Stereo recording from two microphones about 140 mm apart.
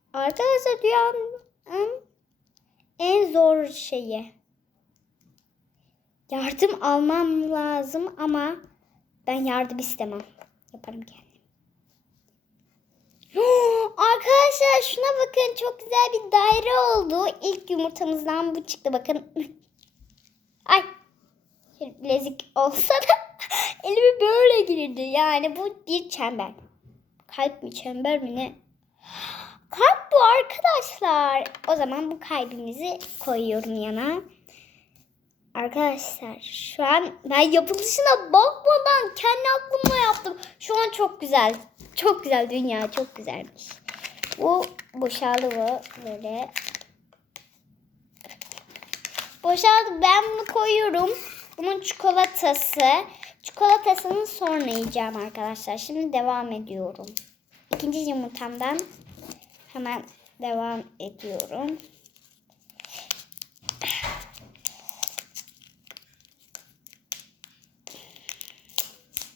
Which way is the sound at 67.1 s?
30° left (ahead or behind).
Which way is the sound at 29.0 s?
Centre (ahead or behind).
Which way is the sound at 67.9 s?
10° left (ahead or behind).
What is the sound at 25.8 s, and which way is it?
A child's voice, 55° left (ahead or behind).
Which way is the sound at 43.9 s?
Centre (ahead or behind).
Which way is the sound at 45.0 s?
Centre (ahead or behind).